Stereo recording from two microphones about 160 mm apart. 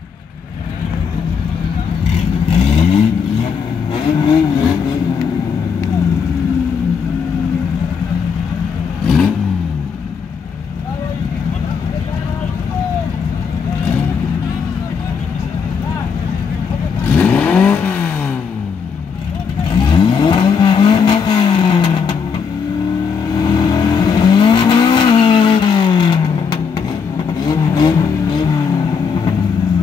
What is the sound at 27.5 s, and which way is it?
Vehicle, 25° left (ahead or behind).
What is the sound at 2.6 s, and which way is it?
Vehicle, 40° left (ahead or behind).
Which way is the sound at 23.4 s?
25° left (ahead or behind).